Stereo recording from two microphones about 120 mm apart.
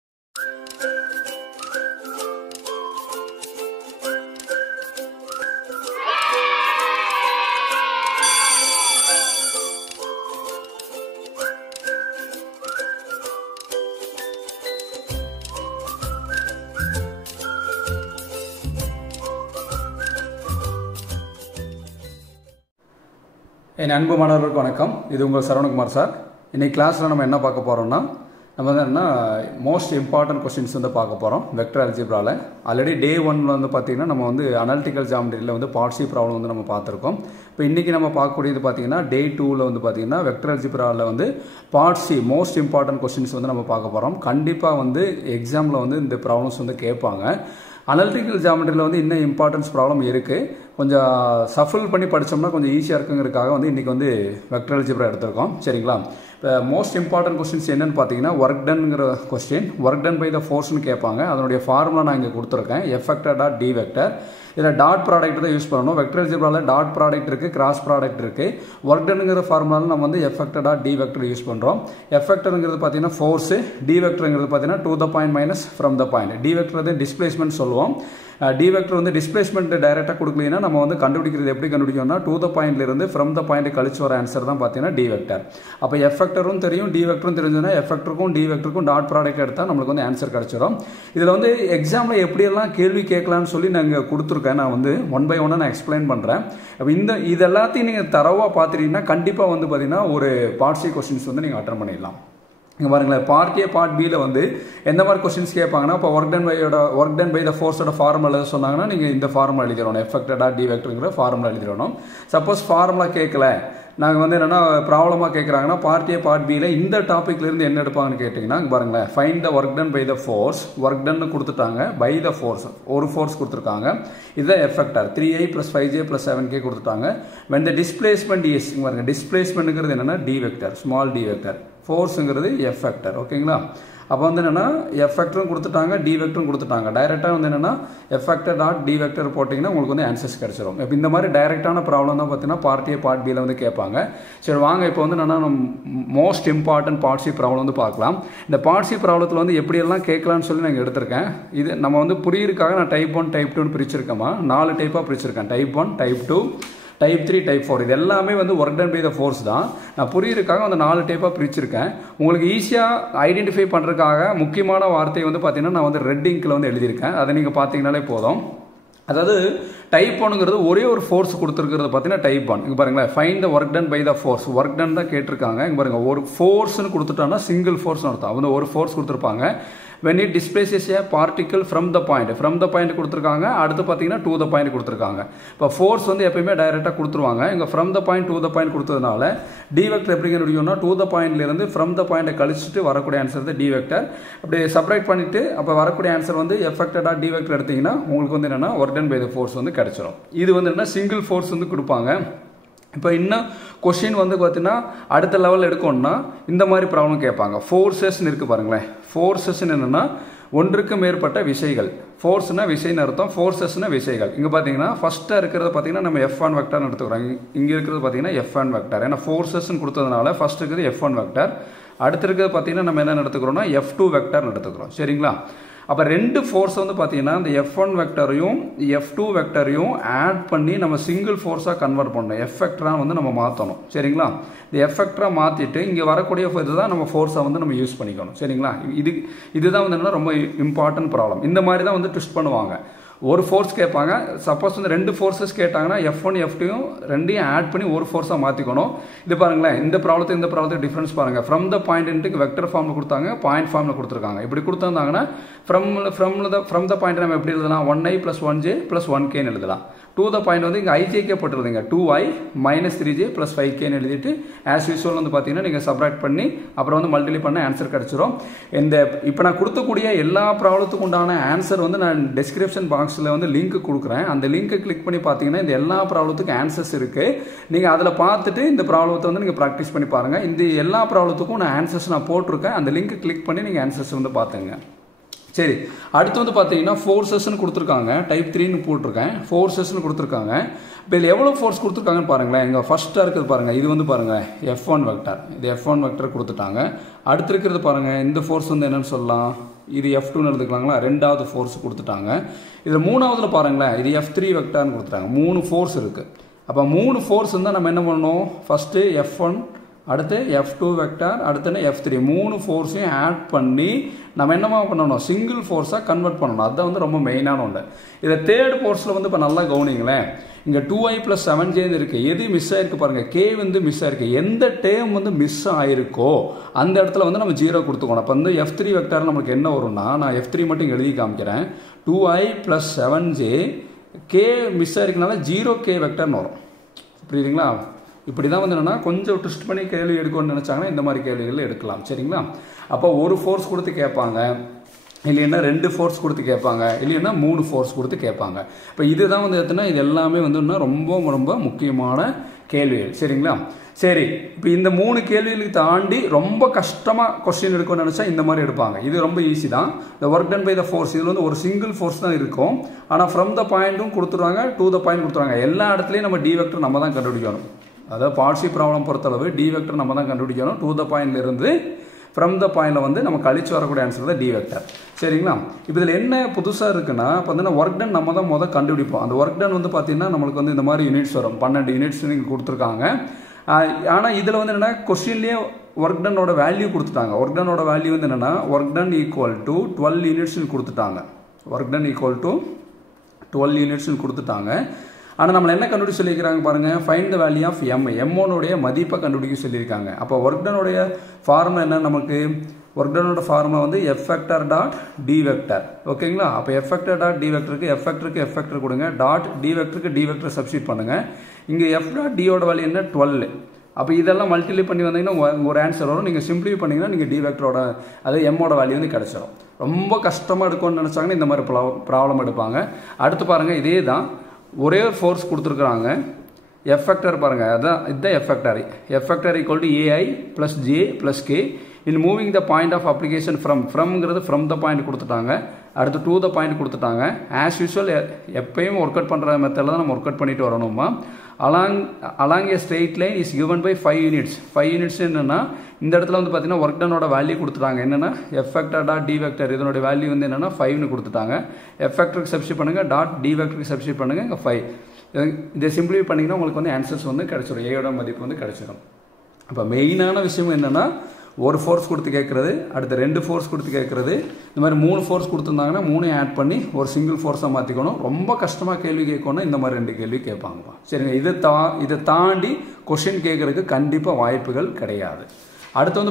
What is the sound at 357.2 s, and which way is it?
A man's voice, 25° left (ahead or behind).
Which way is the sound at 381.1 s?
30° left (ahead or behind).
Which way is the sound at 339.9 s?
25° left (ahead or behind).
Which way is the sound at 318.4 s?
5° left (ahead or behind).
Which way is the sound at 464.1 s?
35° left (ahead or behind).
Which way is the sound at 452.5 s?
10° left (ahead or behind).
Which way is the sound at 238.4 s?
15° left (ahead or behind).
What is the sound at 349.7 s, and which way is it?
A man's voice, 45° left (ahead or behind).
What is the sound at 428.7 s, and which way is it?
Speech, 15° left (ahead or behind).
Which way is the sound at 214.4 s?
10° left (ahead or behind).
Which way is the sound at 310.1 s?
40° left (ahead or behind).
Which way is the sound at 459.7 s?
30° left (ahead or behind).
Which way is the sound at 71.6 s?
30° left (ahead or behind).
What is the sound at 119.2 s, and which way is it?
Speech, 30° left (ahead or behind).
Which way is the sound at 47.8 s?
25° left (ahead or behind).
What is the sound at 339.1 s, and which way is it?
Speech, 10° left (ahead or behind).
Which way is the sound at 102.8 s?
30° left (ahead or behind).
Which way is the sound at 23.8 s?
20° left (ahead or behind).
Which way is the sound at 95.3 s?
30° left (ahead or behind).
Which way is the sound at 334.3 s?
40° left (ahead or behind).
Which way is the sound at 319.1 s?
30° left (ahead or behind).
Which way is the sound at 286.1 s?
40° left (ahead or behind).